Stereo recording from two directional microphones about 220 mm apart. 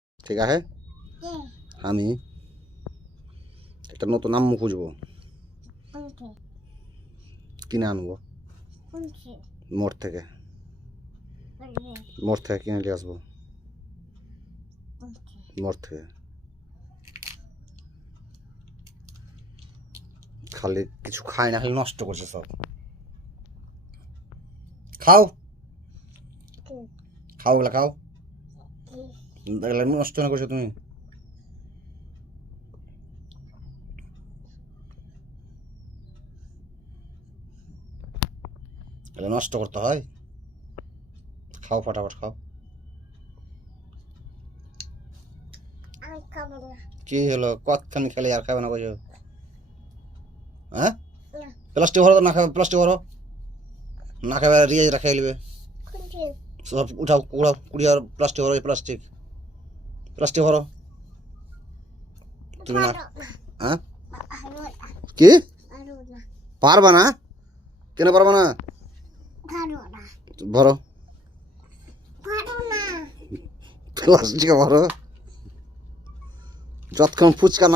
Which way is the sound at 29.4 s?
40° right (ahead or behind).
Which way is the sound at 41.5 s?
35° right (ahead or behind).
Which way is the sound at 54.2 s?
35° right (ahead or behind).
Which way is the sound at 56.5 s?
30° right (ahead or behind).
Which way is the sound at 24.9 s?
40° right (ahead or behind).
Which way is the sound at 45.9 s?
35° right (ahead or behind).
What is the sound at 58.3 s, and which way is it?
Speech, 30° right (ahead or behind).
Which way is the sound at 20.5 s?
15° right (ahead or behind).